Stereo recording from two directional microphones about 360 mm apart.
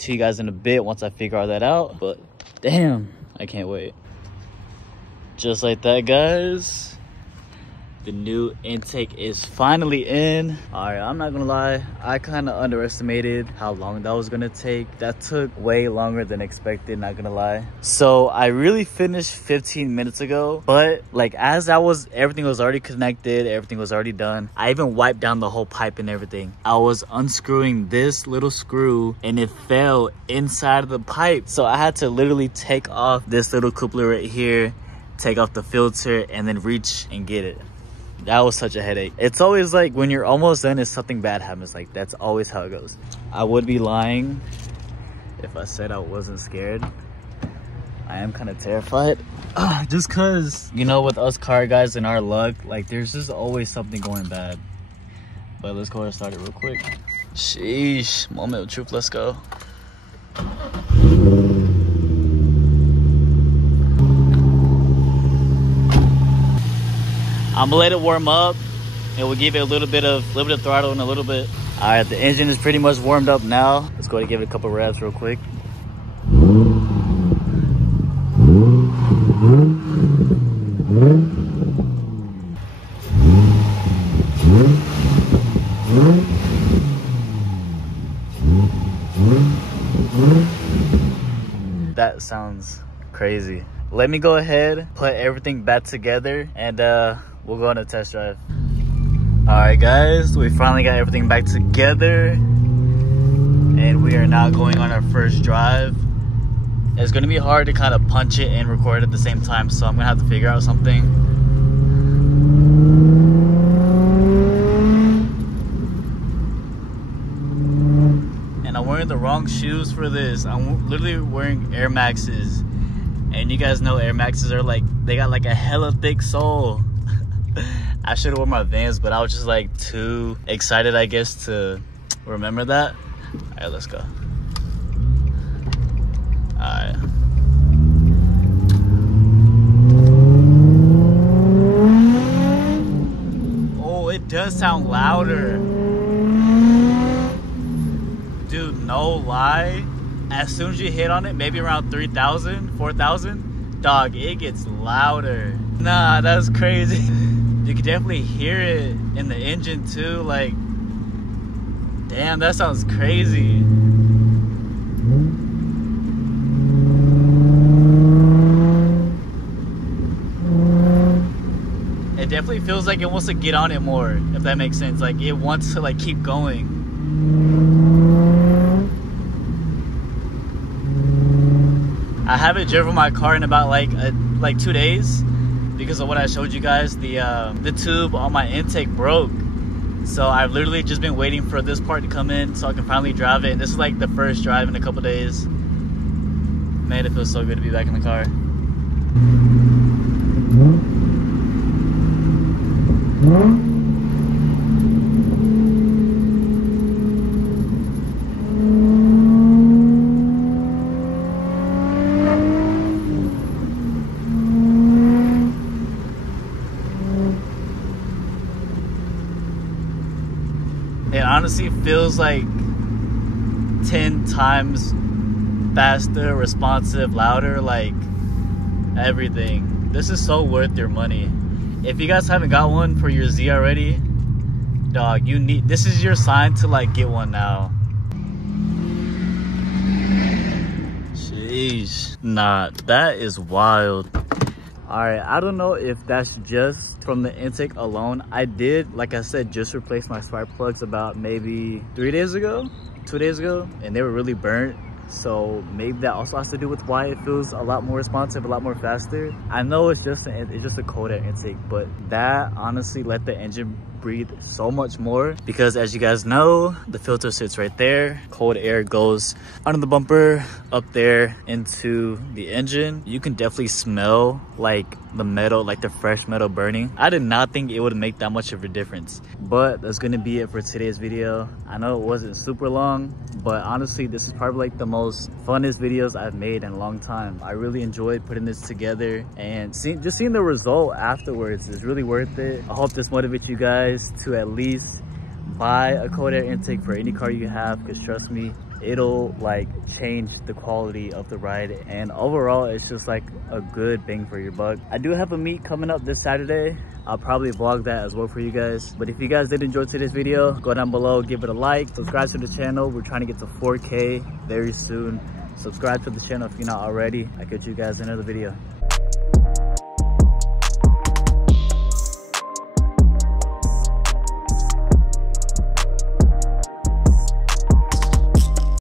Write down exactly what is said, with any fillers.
to you guys in a bit once I figure all that out. But damn, I can't wait. Just like that, guys, the new intake is finally in. All right, I'm not gonna lie, I kind of underestimated how long that was gonna take. That took way longer than expected, not gonna lie. So I really finished fifteen minutes ago, but like as I was, everything was already connected, everything was already done. I even wiped down the whole pipe and everything. I was unscrewing this little screw and it fell inside of the pipe. So I had to literally take off this little coupler right here, take off the filter, and then reach and get it. That was such a headache. It's always like when you're almost done, if something bad happens, like that's always how it goes. I would be lying if I said I wasn't scared. I am kind of terrified. Uh, just cause, you know, with us car guys and our luck, like there's just always something going bad. But let's go ahead and start it real quick. Sheesh, moment of truth, let's go. I'm gonna let it warm up and we'll give it a little bit of little bit of throttle in a little bit. All right, the engine is pretty much warmed up now. Let's go ahead and give it a couple revs real quick. That sounds crazy. Let me go ahead, put everything back together, and uh we'll go on a test drive. All right, guys, we finally got everything back together and we are now going on our first drive. It's gonna be hard to kind of punch it and record at the same time, so I'm gonna have to figure out something. And I'm wearing the wrong shoes for this. I'm literally wearing Air Maxes, and you guys know Air Maxes are like, they got like a hella thick sole. I should have worn my Vans, but I was just like too excited, I guess, to remember that. All right, let's go. All right. Oh, it does sound louder. Dude, no lie. As soon as you hit on it, maybe around three thousand, four thousand, dog, it gets louder. Nah, that's crazy. You can definitely hear it in the engine too. Like, damn, that sounds crazy. It definitely feels like it wants to get on it more, if that makes sense. Like it wants to like keep going. I haven't driven my car in about like a, like two days because of what I showed you guys. The uh, the tube on my intake broke, so I've literally just been waiting for this part to come in so I can finally drive it. And this is like the first drive in a couple days. Man, it feels so good to be back in the car. It honestly feels like ten times faster, responsive, louder, like everything. This is so worth your money. If you guys haven't got one for your Z already, dog, you need, this is your sign to like get one now. Sheesh. Nah, that is wild. All right, I don't know if that's just from the intake alone. I did, like I said, just replace my spark plugs about maybe three days ago, two days ago, and they were really burnt. So maybe that also has to do with why it feels a lot more responsive, a lot more faster. I know it's just a, it's just a cold air intake, but that honestly let the engine breathe so much more, because as you guys know, the filter sits right there. Cold air goes under the bumper, up there into the engine. You can definitely smell like the metal, like the fresh metal burning. I did not think it would make that much of a difference, but that's gonna be it for today's video. I know it wasn't super long, but honestly, this is probably like the most funnest videos I've made in a long time. I really enjoyed putting this together, and see, just seeing the result afterwards is really worth it. I hope this motivates you guys to at least buy a cold air intake for any car you have, because trust me, it'll like change the quality of the ride, and overall it's just like a good bang for your buck. I do have a meet coming up this Saturday. I'll probably vlog that as well for you guys. But if you guys did enjoy today's video, go down below, give it a like, subscribe to the channel. We're trying to get to four K very soon. Subscribe to the channel if you're not already. I'll catch you guys in another video.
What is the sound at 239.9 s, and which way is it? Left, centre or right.
Vehicle, left.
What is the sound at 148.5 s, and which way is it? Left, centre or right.
Speech, centre.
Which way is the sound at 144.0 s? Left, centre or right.
Centre.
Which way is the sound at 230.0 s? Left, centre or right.
Centre.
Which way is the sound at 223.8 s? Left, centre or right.
Centre.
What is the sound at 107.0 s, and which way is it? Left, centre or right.
Speech, centre.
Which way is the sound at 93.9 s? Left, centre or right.
Centre.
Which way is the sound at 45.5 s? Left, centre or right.
Centre.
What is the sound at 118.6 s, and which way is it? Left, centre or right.
Speech, centre.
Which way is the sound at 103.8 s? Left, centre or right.
Centre.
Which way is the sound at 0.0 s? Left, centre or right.
Centre.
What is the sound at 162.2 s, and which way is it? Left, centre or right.
Speech, centre.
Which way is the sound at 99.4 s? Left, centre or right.
Centre.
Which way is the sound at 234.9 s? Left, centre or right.
Centre.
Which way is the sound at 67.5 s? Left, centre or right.
Centre.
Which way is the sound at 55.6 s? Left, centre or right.
Centre.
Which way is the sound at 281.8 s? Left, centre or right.
Centre.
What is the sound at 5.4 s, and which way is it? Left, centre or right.
Speech, centre.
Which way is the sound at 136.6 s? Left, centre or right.
Centre.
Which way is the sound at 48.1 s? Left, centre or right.
Centre.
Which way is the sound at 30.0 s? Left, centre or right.
Centre.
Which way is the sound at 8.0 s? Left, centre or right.
Centre.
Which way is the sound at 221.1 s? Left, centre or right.
Centre.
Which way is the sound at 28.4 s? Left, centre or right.
Centre.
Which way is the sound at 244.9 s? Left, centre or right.
Centre.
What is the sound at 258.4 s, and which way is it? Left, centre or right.
Speech, centre.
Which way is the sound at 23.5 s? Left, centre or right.
Centre.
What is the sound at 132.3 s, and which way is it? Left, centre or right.
Speech, centre.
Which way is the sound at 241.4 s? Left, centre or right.
Centre.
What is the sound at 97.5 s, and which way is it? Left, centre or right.
Speech, centre.